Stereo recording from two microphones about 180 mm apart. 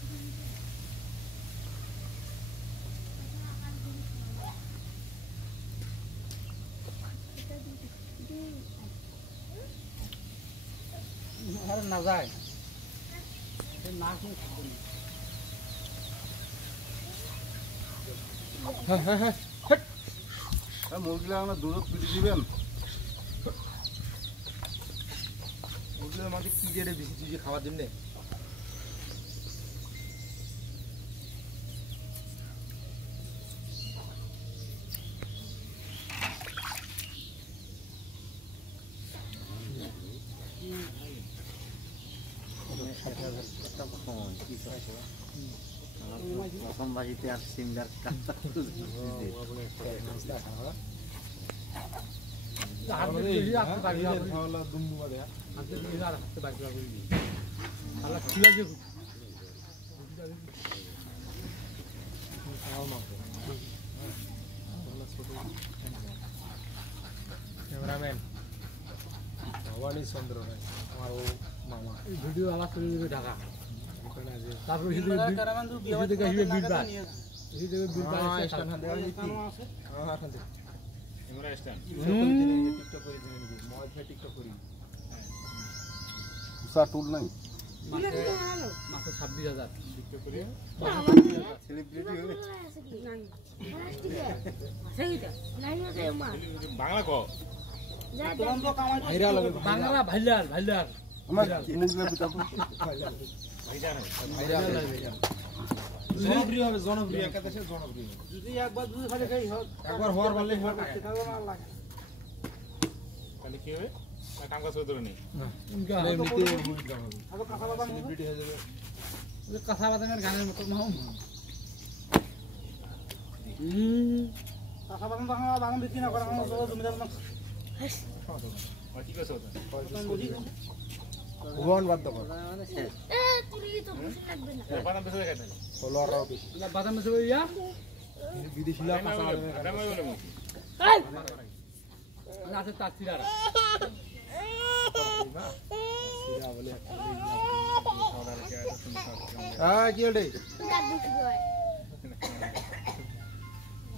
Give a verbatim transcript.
अरे ना जाए नाक में मुर्गी আমরা দূরত পিটি দিবেন মুরগি আমাকে কি জেরে দিছি দিছি খাওয়ার জন্য প্রথম বাজিতে আর সিমদার কাঁচা ক্যামেরাম্যান ভবানী চন্দ্র আমার মামা এই ভিডিও আলাদা করে ঢাকা তারপর এই ক্যামেরাম্যান তো বিয়ে থেকে হিবে বিলবা এই থেকে বিলবা স্ট্যান্ড হাতে আছে হ্যাঁ হাতে ক্যামেরা স্ট্যান্ড টিকটক করে দিন মজ মে টিকটক করি উসা টুল নাই মাত্র ছাব্বিশ হাজার টিকটক করি সেলিব্রিটি হবে সেইটা নাই আছে মা বাংলা কো তুরন্ত কামাই ভাইরাল বাংলা ভাইরাল ভাইরাল আমার মুগলা পিতা ভাইরাল ভাইরাল ভাইরাল জনপ্রিয় হবে জনপ্রিয় একটা দেশে জনপ্রিয় যদি একবার দুই খালি খাই হোক একবার হওয়ার বললে হয় সেটাও না লাগে তাহলে কি হবে কাম কাজ ধরে নেই ইনকা এমনিতে মুগলা হবে আর কথা বাদাম সেলিব্রিটি হয়ে যাবে ওই কথা বাদামের গানের মত না হুম কথা বাদাম তো আমরা বাদাম বিক্রি না করে আমরা জমিদার না আর কি করছ ভগবান বাদ দাও এ তুই তো খুশি লাগবে না বাদাম বেশি খাইতে না ফলোয়ার রাও বেশি না বাদাম বেশি ইয়া বিদেশি লা কাঁচা বাদাম বলে মু এই না আছে তাছিরারা সিরা বলে অর্ডার কে আছে শুনছ হ্যাঁ কি হলো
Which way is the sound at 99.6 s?
70° left (ahead or behind).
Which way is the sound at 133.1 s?
70° right (ahead or behind).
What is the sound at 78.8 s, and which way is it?
Speech, 35° left (ahead or behind).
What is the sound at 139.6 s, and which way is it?
Speech, 60° left (ahead or behind).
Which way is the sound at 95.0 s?
70° right (ahead or behind).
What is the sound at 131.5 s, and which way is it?
Speech, 50° left (ahead or behind).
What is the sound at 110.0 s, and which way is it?
Speech, 35° left (ahead or behind).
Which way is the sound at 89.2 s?
65° left (ahead or behind).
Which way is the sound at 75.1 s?
25° left (ahead or behind).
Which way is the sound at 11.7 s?
50° left (ahead or behind).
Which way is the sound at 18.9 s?
30° left (ahead or behind).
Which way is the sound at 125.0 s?
25° left (ahead or behind).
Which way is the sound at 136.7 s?
70° left (ahead or behind).